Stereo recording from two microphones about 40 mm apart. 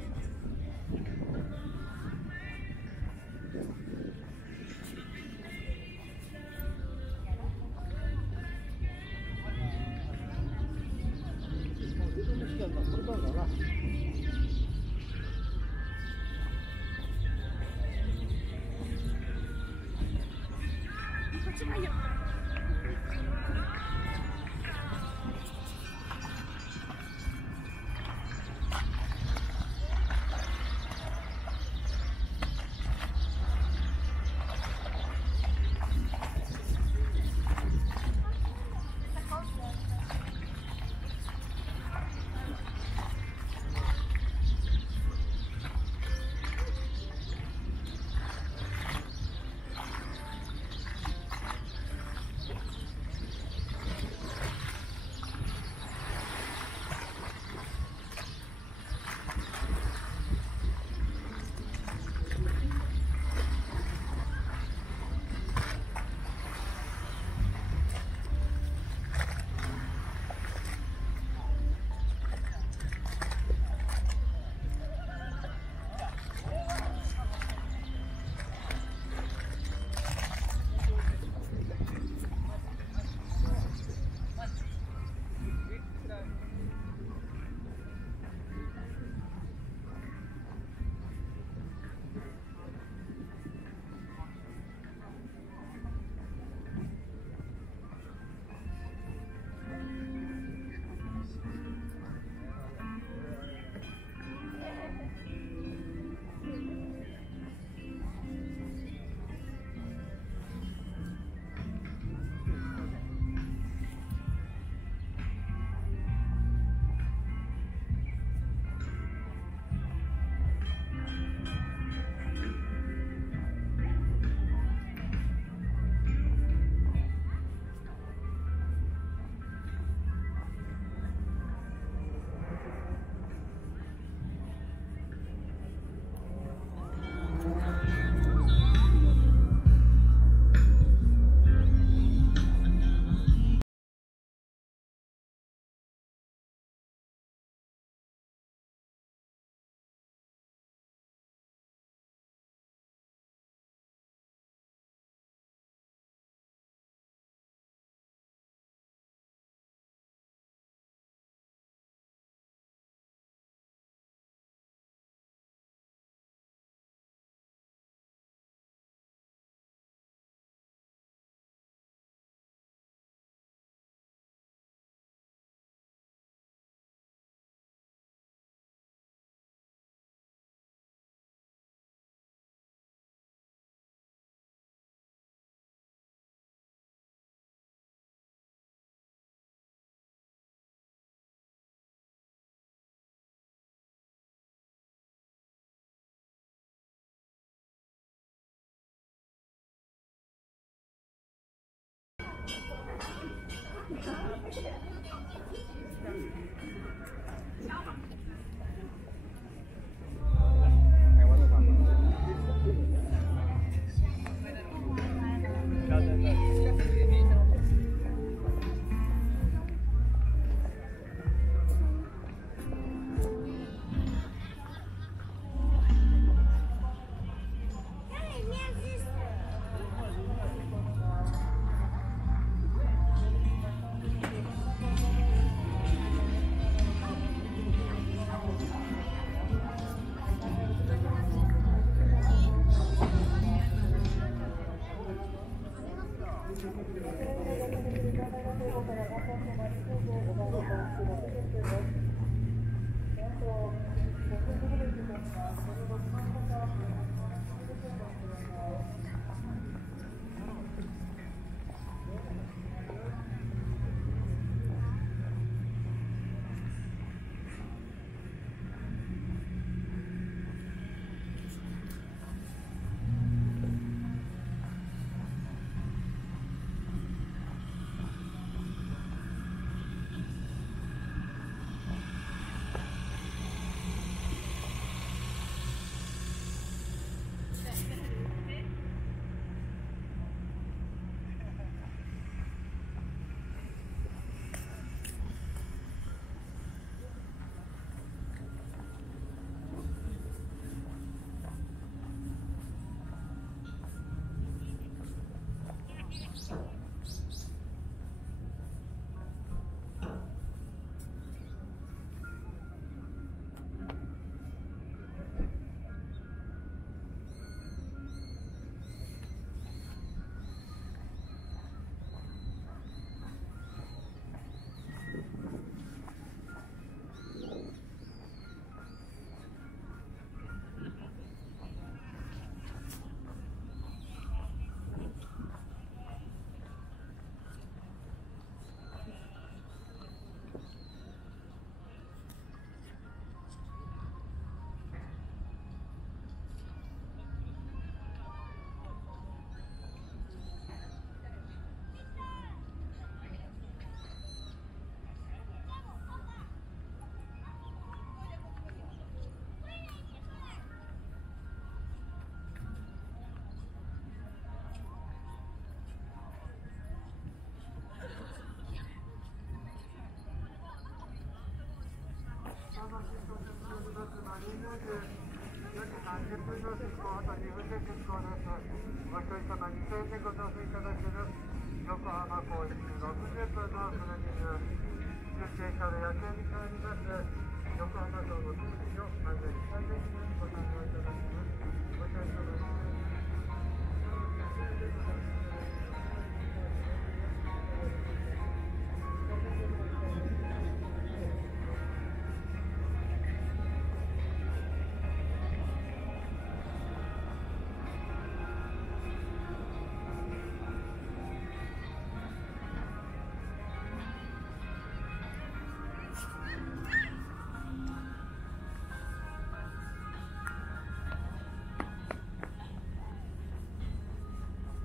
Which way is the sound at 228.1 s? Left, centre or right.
Centre.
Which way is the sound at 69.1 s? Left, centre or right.
Left.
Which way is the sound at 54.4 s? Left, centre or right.
Left.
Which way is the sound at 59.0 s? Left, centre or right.
Left.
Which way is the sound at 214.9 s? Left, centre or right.
Centre.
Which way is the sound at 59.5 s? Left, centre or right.
Left.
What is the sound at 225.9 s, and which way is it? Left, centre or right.
Music, centre.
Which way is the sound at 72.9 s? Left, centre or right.
Left.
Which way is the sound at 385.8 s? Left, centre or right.
Centre.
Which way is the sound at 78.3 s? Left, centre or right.
Left.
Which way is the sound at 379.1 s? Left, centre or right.
Centre.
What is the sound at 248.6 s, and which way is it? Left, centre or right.
Vehicle, centre.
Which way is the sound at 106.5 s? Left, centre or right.
Centre.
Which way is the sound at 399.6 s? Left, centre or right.
Right.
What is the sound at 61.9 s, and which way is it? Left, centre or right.
Run, left.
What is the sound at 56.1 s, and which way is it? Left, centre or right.
Vehicle, left.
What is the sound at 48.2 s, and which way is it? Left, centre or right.
Mechanisms, left.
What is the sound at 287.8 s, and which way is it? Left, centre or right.
Vehicle, centre.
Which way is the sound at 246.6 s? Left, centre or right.
Centre.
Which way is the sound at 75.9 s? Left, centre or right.
Left.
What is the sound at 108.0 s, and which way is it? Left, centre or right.
Music, centre.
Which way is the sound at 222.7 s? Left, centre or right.
Centre.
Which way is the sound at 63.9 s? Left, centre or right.
Left.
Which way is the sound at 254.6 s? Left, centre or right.
Centre.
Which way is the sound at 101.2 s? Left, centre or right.
Centre.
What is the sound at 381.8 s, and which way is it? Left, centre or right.
Speech, centre.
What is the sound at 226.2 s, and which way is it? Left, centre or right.
Music, centre.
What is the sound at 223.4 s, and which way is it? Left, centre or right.
Music, centre.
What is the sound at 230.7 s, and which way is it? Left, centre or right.
Music, centre.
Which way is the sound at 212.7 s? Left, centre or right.
Centre.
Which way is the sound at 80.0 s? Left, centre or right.
Left.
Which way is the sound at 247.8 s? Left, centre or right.
Centre.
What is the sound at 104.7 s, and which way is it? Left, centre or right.
Music, centre.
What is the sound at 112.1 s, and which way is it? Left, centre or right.
Music, centre.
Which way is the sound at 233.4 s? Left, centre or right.
Centre.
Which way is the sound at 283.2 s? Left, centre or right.
Centre.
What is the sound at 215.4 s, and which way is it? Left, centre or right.
Music, centre.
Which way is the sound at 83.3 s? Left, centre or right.
Centre.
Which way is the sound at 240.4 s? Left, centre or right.
Centre.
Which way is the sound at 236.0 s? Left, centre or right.
Right.